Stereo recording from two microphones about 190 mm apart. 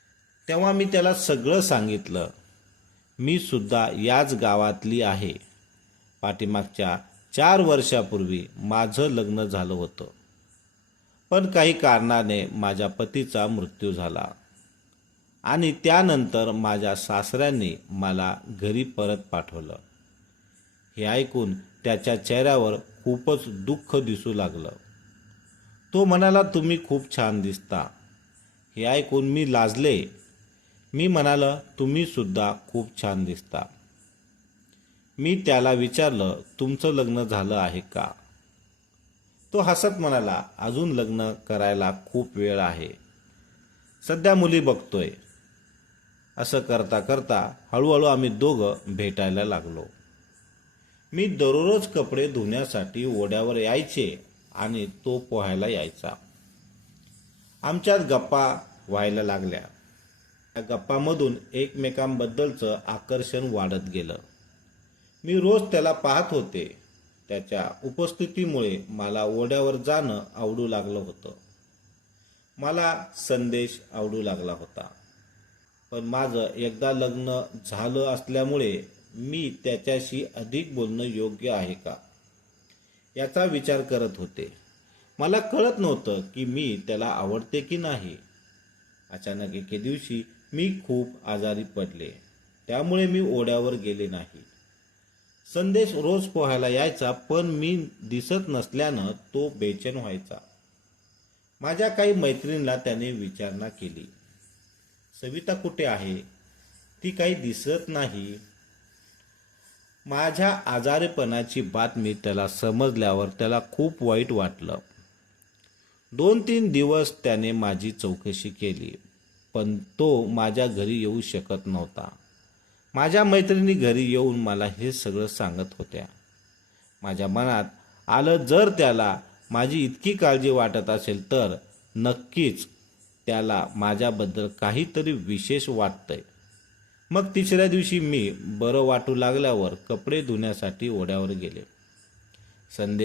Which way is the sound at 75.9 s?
40° left (ahead or behind).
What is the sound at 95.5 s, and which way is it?
A man's voice, 40° left (ahead or behind).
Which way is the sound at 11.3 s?
40° left (ahead or behind).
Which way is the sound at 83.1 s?
40° left (ahead or behind).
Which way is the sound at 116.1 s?
45° left (ahead or behind).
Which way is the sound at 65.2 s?
45° left (ahead or behind).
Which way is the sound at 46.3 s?
45° left (ahead or behind).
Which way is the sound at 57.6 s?
35° left (ahead or behind).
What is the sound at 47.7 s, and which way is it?
Speech, 45° left (ahead or behind).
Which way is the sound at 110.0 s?
45° left (ahead or behind).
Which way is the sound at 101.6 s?
40° left (ahead or behind).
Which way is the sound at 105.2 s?
45° left (ahead or behind).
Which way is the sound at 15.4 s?
40° left (ahead or behind).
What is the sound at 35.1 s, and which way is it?
A man's voice, 40° left (ahead or behind).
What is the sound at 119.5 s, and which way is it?
A man's voice, 45° left (ahead or behind).